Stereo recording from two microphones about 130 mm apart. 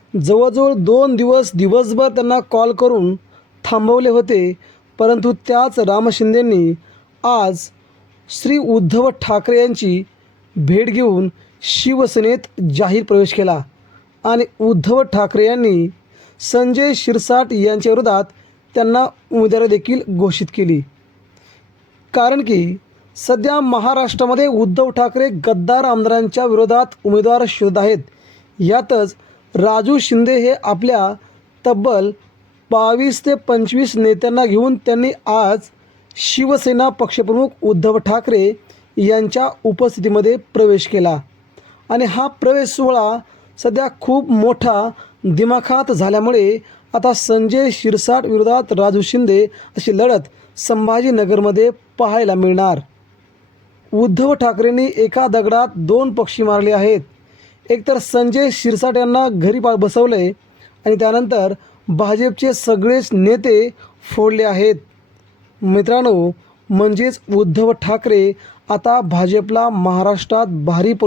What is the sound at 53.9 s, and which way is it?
Speech, 50° left (ahead or behind).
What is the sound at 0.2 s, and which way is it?
Speech, 45° left (ahead or behind).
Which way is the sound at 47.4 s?
45° left (ahead or behind).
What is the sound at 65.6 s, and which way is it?
Speech, 35° left (ahead or behind).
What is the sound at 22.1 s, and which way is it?
A woman's voice, 45° left (ahead or behind).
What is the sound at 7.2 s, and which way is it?
A woman's voice, 55° left (ahead or behind).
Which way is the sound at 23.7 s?
50° left (ahead or behind).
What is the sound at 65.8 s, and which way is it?
Speech, 50° left (ahead or behind).